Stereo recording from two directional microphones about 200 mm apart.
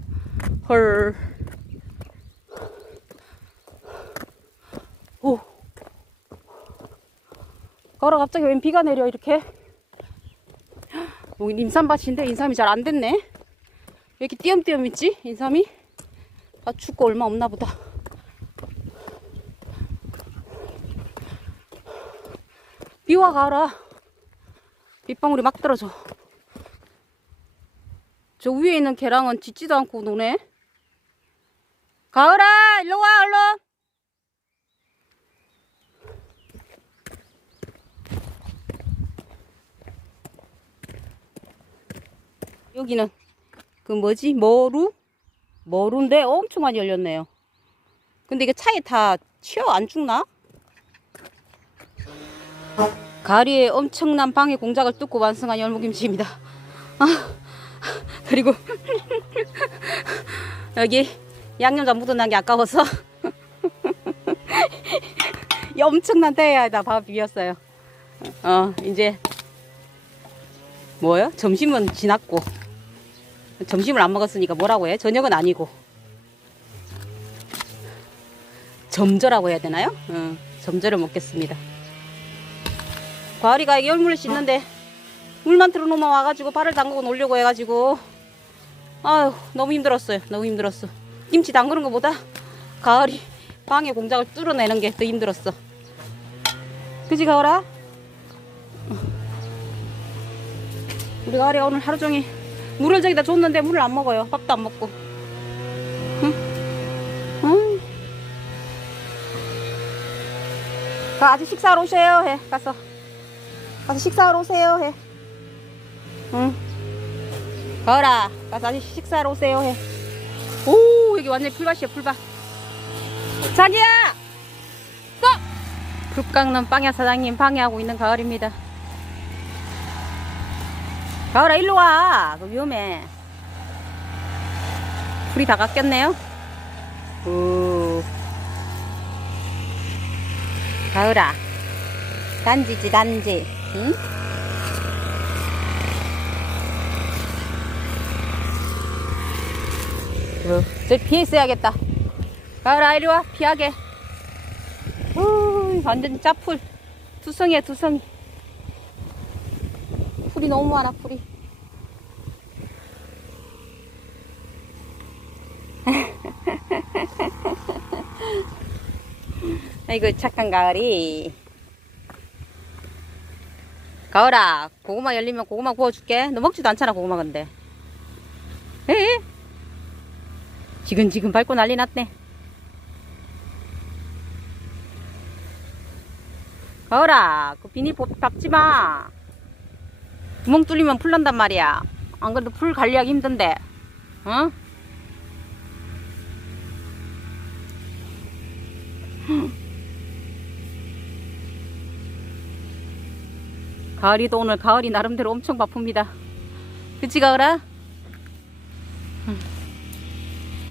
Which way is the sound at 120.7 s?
Centre (ahead or behind).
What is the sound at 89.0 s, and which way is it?
Speech, centre (ahead or behind).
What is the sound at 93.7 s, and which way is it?
Speech, 5° left (ahead or behind).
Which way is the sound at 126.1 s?
5° right (ahead or behind).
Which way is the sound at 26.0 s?
15° left (ahead or behind).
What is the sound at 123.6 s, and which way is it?
Speech, 10° left (ahead or behind).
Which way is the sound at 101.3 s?
15° left (ahead or behind).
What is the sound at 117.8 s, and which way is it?
Speech, centre (ahead or behind).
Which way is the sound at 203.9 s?
10° right (ahead or behind).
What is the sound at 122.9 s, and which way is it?
Vehicle, 25° right (ahead or behind).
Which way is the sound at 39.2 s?
30° left (ahead or behind).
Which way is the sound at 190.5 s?
5° right (ahead or behind).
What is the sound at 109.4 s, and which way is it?
Vehicle, 55° left (ahead or behind).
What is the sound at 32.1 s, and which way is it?
Speech, 5° right (ahead or behind).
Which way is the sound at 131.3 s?
10° right (ahead or behind).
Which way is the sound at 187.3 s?
10° right (ahead or behind).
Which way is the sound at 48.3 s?
Centre (ahead or behind).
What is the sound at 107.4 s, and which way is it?
Music, 15° left (ahead or behind).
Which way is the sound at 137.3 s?
10° right (ahead or behind).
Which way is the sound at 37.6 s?
55° left (ahead or behind).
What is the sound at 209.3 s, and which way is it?
Speech, 5° right (ahead or behind).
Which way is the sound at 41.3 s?
40° left (ahead or behind).